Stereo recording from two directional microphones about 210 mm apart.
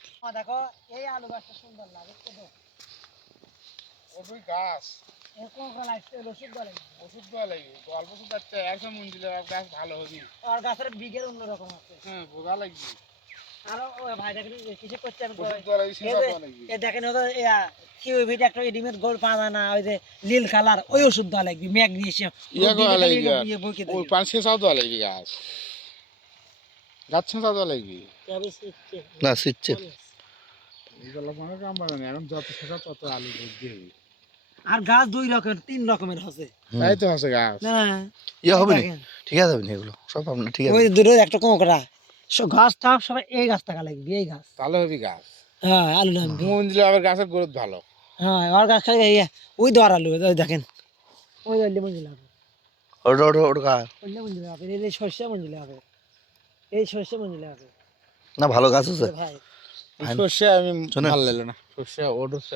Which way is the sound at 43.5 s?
15° left (ahead or behind).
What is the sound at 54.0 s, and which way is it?
Speech, 40° right (ahead or behind).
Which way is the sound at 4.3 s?
40° left (ahead or behind).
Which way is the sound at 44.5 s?
25° right (ahead or behind).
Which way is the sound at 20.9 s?
50° left (ahead or behind).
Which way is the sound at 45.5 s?
40° left (ahead or behind).